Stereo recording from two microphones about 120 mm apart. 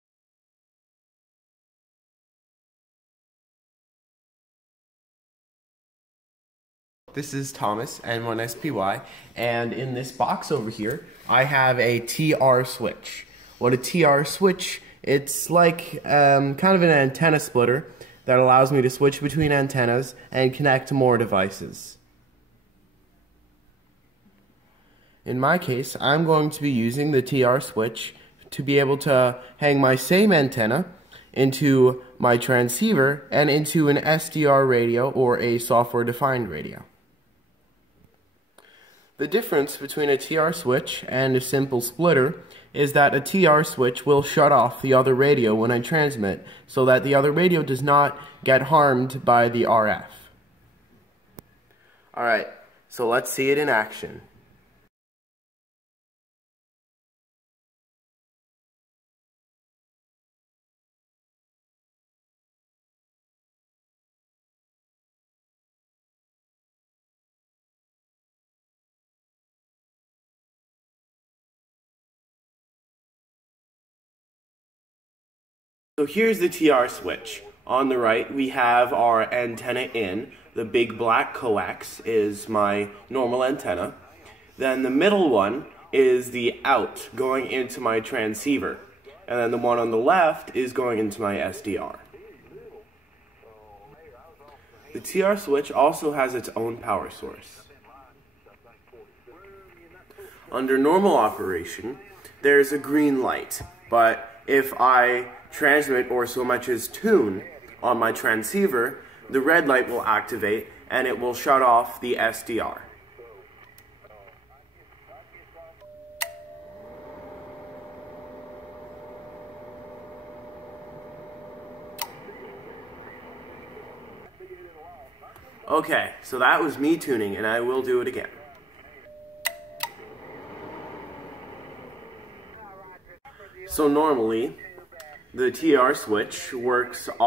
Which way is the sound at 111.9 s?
25° left (ahead or behind).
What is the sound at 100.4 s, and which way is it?
A man's voice, centre (ahead or behind).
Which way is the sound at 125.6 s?
Centre (ahead or behind).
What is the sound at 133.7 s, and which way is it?
Speech, 5° right (ahead or behind).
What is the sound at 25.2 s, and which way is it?
Speech, 45° right (ahead or behind).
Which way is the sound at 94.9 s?
5° right (ahead or behind).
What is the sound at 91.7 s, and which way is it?
Speech, 10° right (ahead or behind).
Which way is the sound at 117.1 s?
20° left (ahead or behind).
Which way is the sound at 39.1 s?
45° right (ahead or behind).